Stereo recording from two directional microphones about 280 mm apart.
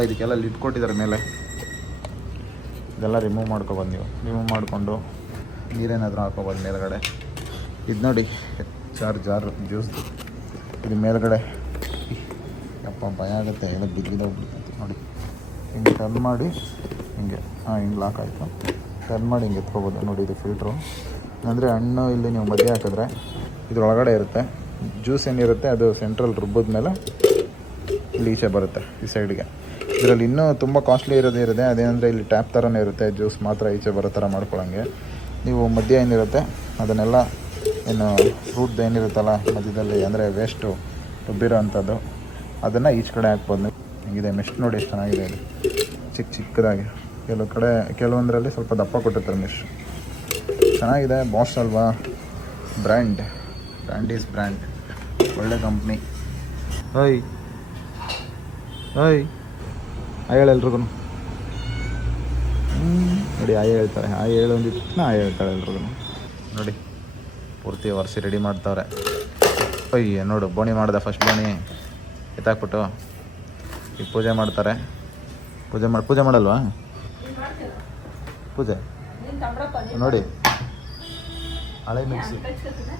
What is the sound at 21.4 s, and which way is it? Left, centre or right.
Speech, centre.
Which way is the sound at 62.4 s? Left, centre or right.
Centre.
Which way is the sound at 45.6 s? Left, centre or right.
Centre.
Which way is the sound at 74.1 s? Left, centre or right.
Centre.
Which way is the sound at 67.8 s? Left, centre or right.
Centre.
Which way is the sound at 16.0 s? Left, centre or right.
Centre.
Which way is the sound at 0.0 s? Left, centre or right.
Centre.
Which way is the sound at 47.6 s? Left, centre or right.
Centre.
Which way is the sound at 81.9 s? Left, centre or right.
Centre.